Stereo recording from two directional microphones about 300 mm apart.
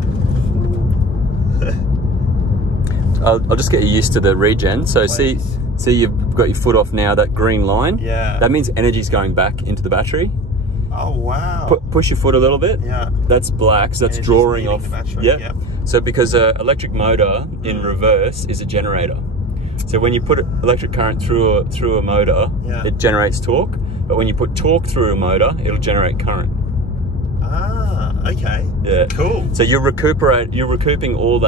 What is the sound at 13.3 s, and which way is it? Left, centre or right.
Speech, centre.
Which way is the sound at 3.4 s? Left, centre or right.
Centre.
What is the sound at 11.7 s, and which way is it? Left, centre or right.
Speech, centre.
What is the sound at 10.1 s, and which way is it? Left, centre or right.
Speech, right.